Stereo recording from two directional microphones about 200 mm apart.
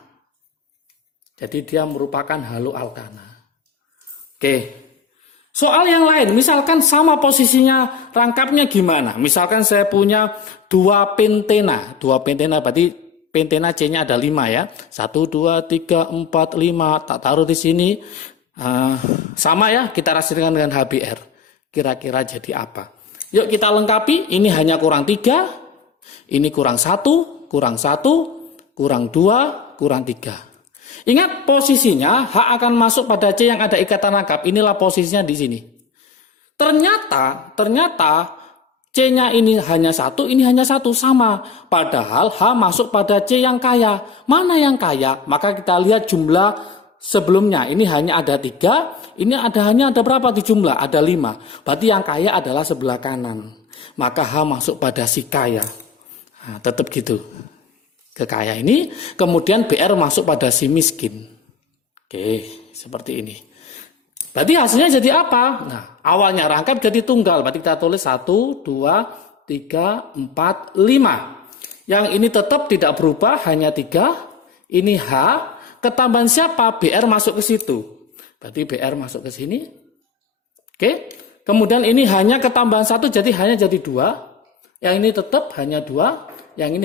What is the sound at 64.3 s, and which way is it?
Speech, 35° left (ahead or behind).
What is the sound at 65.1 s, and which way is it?
A woman's voice, 45° left (ahead or behind).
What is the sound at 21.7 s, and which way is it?
A woman's voice, 40° left (ahead or behind).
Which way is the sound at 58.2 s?
35° left (ahead or behind).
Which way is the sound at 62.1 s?
30° left (ahead or behind).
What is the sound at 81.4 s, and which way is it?
A woman's voice, 40° left (ahead or behind).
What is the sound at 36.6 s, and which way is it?
A woman's voice, 45° left (ahead or behind).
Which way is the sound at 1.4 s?
50° left (ahead or behind).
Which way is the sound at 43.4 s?
30° left (ahead or behind).